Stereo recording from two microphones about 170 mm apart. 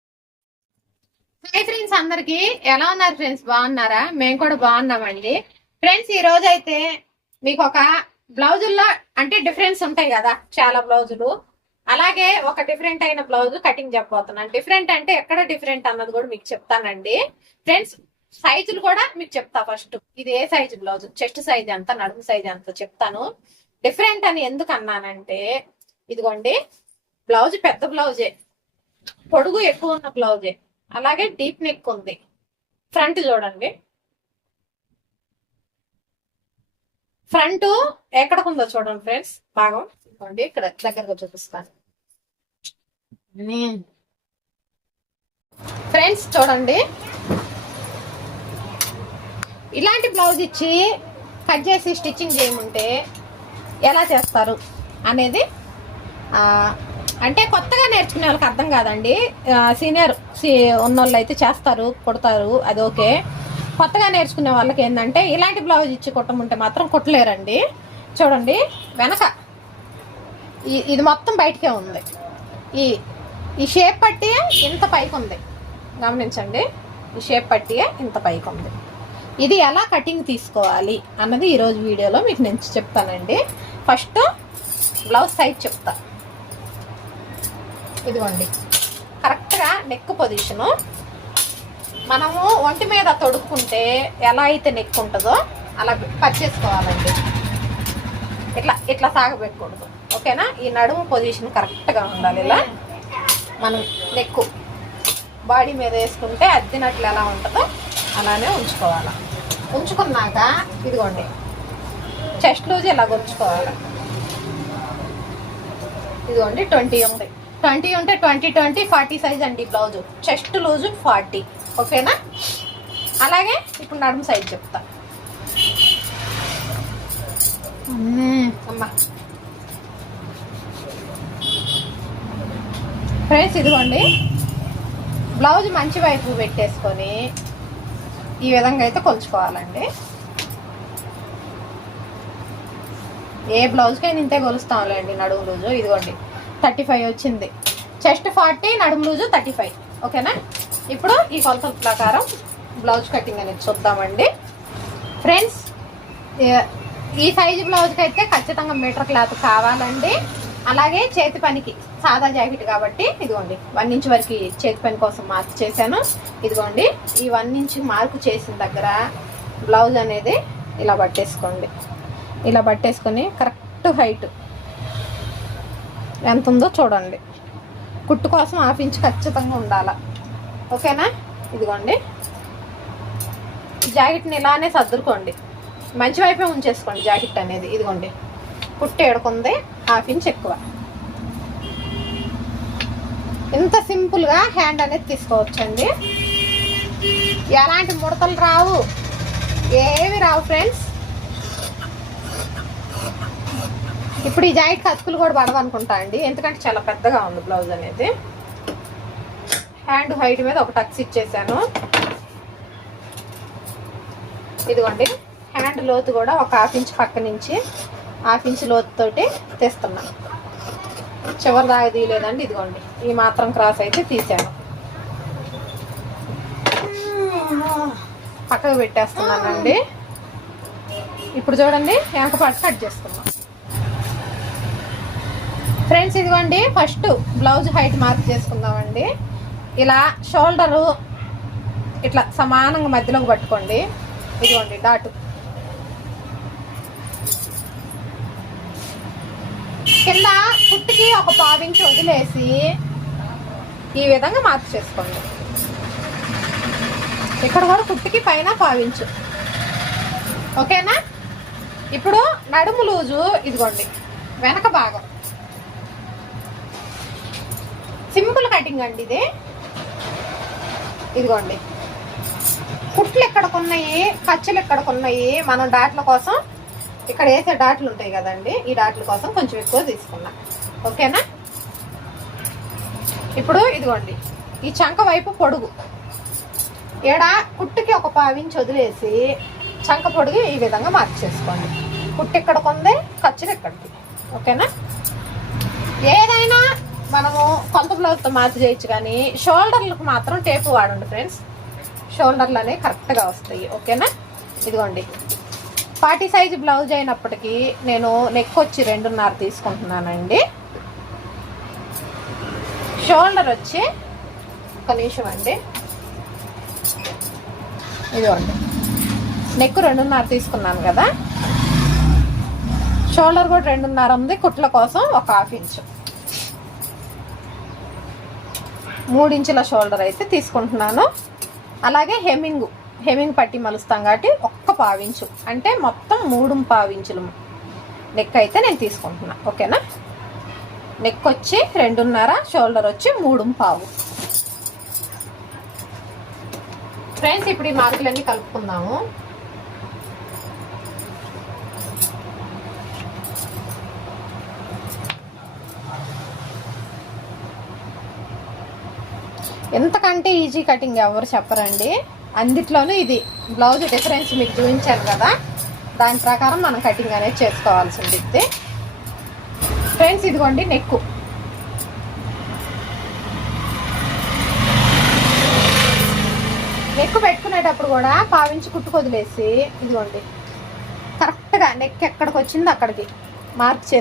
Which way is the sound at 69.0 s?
20° left (ahead or behind).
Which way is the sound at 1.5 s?
Centre (ahead or behind).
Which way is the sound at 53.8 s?
35° left (ahead or behind).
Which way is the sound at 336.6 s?
10° left (ahead or behind).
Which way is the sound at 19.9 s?
5° right (ahead or behind).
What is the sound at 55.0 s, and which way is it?
A woman's voice, 45° left (ahead or behind).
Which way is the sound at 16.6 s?
Centre (ahead or behind).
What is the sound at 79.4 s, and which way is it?
A woman's voice, 30° left (ahead or behind).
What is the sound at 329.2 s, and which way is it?
A woman's voice, 15° left (ahead or behind).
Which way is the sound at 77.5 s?
20° left (ahead or behind).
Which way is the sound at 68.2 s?
30° left (ahead or behind).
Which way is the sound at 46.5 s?
20° left (ahead or behind).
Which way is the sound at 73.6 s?
30° left (ahead or behind).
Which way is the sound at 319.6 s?
20° left (ahead or behind).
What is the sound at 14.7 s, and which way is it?
A woman's voice, centre (ahead or behind).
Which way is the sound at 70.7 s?
20° left (ahead or behind).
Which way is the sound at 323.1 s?
25° left (ahead or behind).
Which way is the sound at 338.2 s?
10° left (ahead or behind).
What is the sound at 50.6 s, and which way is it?
A woman's voice, 30° left (ahead or behind).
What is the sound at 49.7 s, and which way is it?
A woman's voice, 50° left (ahead or behind).